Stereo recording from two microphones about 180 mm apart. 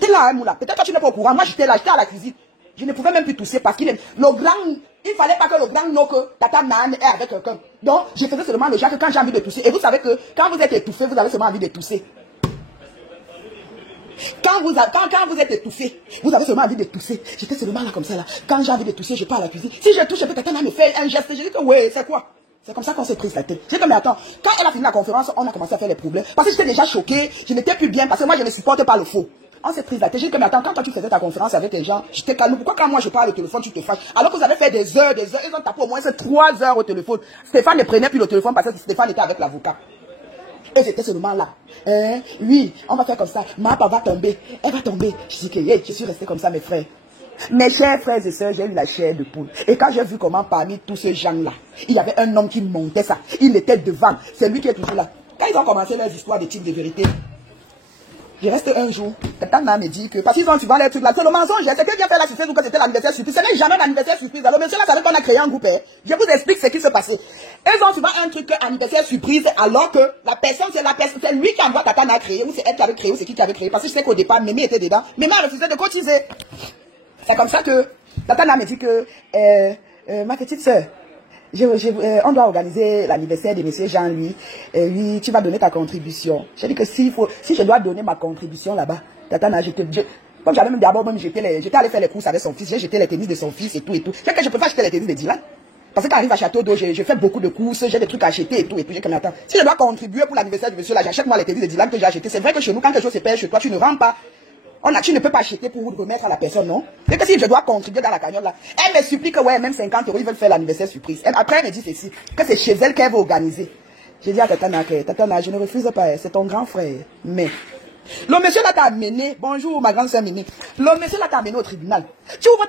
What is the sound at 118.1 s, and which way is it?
A man's voice, 25° right (ahead or behind).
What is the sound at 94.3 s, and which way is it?
Speech, centre (ahead or behind).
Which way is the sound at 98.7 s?
25° right (ahead or behind).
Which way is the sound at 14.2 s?
30° right (ahead or behind).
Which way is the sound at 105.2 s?
35° right (ahead or behind).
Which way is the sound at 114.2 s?
20° right (ahead or behind).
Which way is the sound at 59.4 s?
10° right (ahead or behind).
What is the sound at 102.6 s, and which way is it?
A man's voice, 25° right (ahead or behind).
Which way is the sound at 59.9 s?
25° right (ahead or behind).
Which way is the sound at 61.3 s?
20° right (ahead or behind).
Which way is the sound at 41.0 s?
20° right (ahead or behind).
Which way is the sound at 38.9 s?
25° right (ahead or behind).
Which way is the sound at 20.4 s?
30° right (ahead or behind).